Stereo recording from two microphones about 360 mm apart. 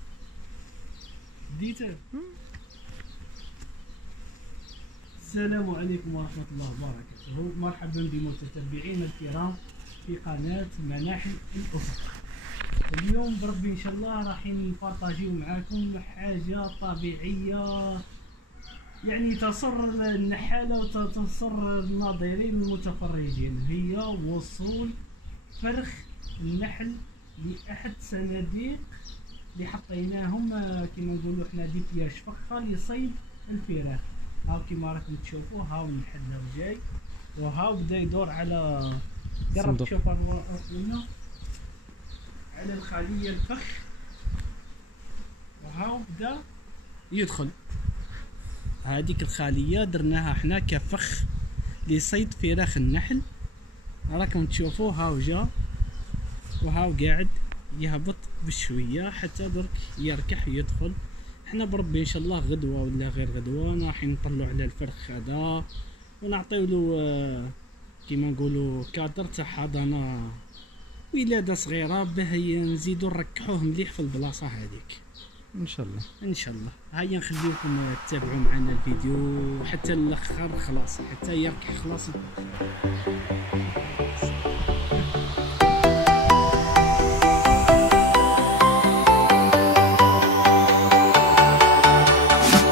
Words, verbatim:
ديته. السلام عليكم ورحمة الله وبركاته. مرحبا بمتتبعينا الكرام في قناة مناحي الأفق. اليوم بربي إن شاء الله رايحين نبارطاجيو معاكم حاجة طبيعية يعني تسر النحالة وتسر الناظرين المتفرجين، هي وصول فرخ النحل لأحد صناديق اللي حطيناهم كما نقولوا حنا دي بياج فخة لصيد الفراخ. هاو كما راكم تشوفوا، هاو النحل جاي وهاو بدا يدور على قرب تشوفوا اخونا على الخلية الفخ، وهاو بدا يدخل. هذيك الخلية درناها حنا كفخ لصيد فراخ النحل، راكم تشوفوا هاو جا وهاو قاعد يهبط بشويه حتى درك يركح ويدخل. حنا بربي ان شاء الله غدوه ولا غير غدوه راح نطلعوا على الفرخ هذا ونعطيو له كيما نقولوا كادر تاع حضانه ولاده صغيره باه نزيدو نركحوه مليح في البلاصه هذيك ان شاء الله ان شاء الله. هيا نخليكم تتابعوا معنا الفيديو حتى الاخر خلاص، حتى يركح خلاص.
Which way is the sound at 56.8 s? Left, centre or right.
Centre.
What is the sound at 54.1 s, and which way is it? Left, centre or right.
Speech, centre.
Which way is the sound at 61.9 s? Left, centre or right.
Centre.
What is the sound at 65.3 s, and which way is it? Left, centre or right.
Speech, centre.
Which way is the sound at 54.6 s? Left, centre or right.
Left.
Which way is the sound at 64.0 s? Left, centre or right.
Left.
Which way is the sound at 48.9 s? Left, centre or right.
Centre.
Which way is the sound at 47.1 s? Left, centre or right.
Centre.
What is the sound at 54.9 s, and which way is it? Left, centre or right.
Speech, centre.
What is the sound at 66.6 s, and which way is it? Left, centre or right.
Speech, left.